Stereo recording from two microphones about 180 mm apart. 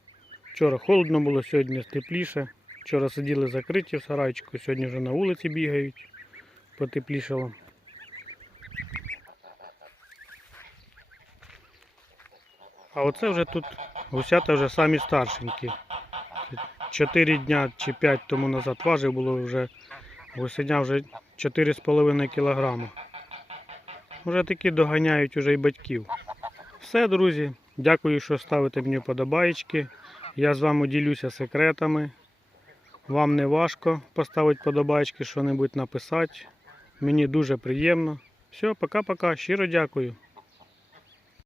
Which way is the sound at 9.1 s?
55° right (ahead or behind).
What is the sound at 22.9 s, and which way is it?
Goose, 35° right (ahead or behind).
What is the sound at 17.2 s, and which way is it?
Speech, 5° left (ahead or behind).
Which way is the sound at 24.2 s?
5° left (ahead or behind).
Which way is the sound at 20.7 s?
5° left (ahead or behind).